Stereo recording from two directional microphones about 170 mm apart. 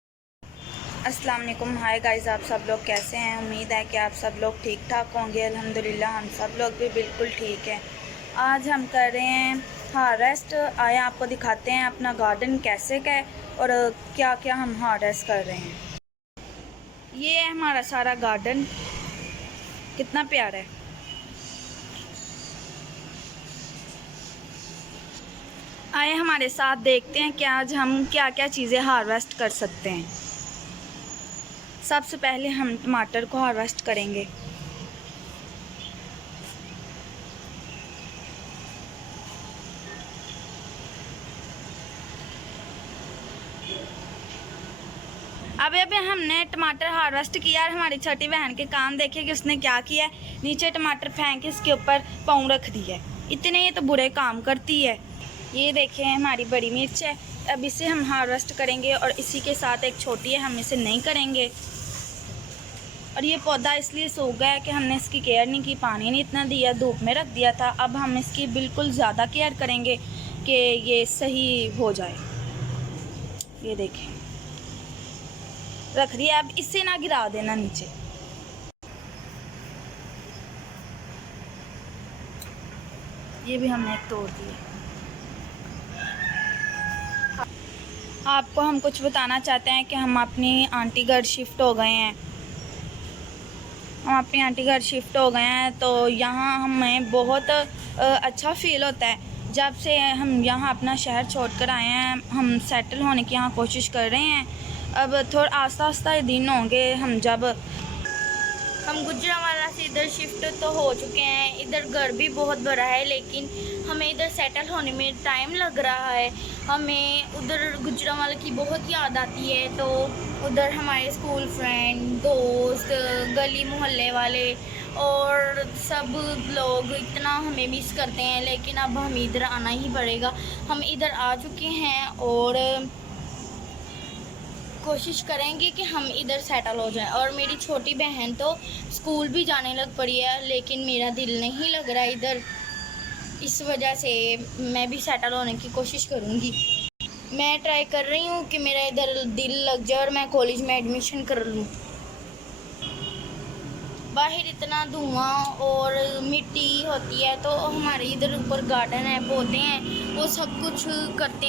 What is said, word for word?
अस्सलाम वालेकुम। Hi guys, आप सब लोग कैसे हैं? उम्मीद है कि आप सब लोग ठीक ठाक होंगे। अल्हम्दुलिल्लाह हम सब लोग भी बिल्कुल ठीक हैं। आज हम कर रहे हैं हार्वेस्ट। आए आपको दिखाते हैं अपना गार्डन कैसे का है और क्या क्या हम हार्वेस्ट कर रहे हैं। ये है हमारा सारा गार्डन, कितना प्यारा है। आए हमारे साथ देखते हैं कि आज हम क्या क्या चीज़ें हार्वेस्ट कर सकते हैं। सबसे पहले हम टमाटर को हार्वेस्ट करेंगे। अभी अभी हमने टमाटर हार्वेस्ट किया और हमारी छोटी बहन के काम देखे कि उसने क्या किया है। नीचे टमाटर फेंक के इसके ऊपर पाँव रख दिया है। इतने ये तो बुरे काम करती है। ये देखें हमारी बड़ी मिर्च है, अब इसे हम हार्वेस्ट करेंगे और इसी के साथ एक छोटी है, हम इसे नहीं करेंगे। और ये पौधा इसलिए सूख गया है कि हमने इसकी केयर नहीं की, पानी नहीं इतना दिया, धूप में रख दिया था। अब हम इसकी बिल्कुल ज़्यादा केयर करेंगे कि ये सही हो जाए। ये देखें रख दिया, अब इससे ना गिरा देना नीचे। ये भी हमने एक तोड़ दिया। आपको हम कुछ बताना चाहते हैं कि हम अपनी आंटी घर शिफ्ट हो गए हैं। हम अपनी आंटी घर शिफ्ट हो गए हैं तो यहाँ हमें बहुत अच्छा फ़ील होता है। जब से हम यहाँ अपना शहर छोड़कर आए हैं, हम सेटल होने की यहाँ कोशिश कर रहे हैं। अब थोड़ा आस्ता आस्ता दिन होंगे। हम जब हम गुजरांवाला से इधर शिफ्ट तो हो चुके हैं। इधर घर भी बहुत बड़ा है, लेकिन हमें इधर सेटल होने में टाइम लग रहा है। हमें उधर गुजरांवाला की बहुत याद आती है। तो उधर हमारे स्कूल फ्रेंड, दोस्त, गली मोहल्ले वाले और सब लोग इतना हमें मिस करते हैं। लेकिन अब हम इधर आना ही पड़ेगा। हम इधर आ चुके हैं और कोशिश करेंगे कि हम इधर सेटल हो जाएं। और मेरी छोटी बहन तो स्कूल भी जाने लग पड़ी है, लेकिन मेरा दिल नहीं लग रहा इधर। इस वजह से मैं भी सेटल होने की कोशिश करूँगी। मैं ट्राई कर रही हूँ कि मेरा इधर दिल लग जाए और मैं कॉलेज में एडमिशन कर लूँ। बाहर इतना धुआं और मिट्टी होती है, तो हमारे इधर ऊपर गार्डन है, पौधे हैं, वो सब कुछ करते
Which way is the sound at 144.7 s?
35° left (ahead or behind).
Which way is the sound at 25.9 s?
Centre (ahead or behind).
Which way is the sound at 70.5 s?
55° right (ahead or behind).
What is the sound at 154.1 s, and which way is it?
Child singing, 30° left (ahead or behind).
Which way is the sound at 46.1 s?
Centre (ahead or behind).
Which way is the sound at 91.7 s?
5° right (ahead or behind).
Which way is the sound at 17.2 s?
5° right (ahead or behind).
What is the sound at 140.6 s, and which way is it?
Speech, 45° left (ahead or behind).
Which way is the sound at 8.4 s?
5° left (ahead or behind).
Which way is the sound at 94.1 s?
5° left (ahead or behind).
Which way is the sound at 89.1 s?
5° right (ahead or behind).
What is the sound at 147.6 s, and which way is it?
Speech, 40° left (ahead or behind).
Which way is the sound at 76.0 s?
Centre (ahead or behind).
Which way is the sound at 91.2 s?
10° left (ahead or behind).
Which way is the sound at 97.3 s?
5° left (ahead or behind).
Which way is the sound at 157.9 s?
55° left (ahead or behind).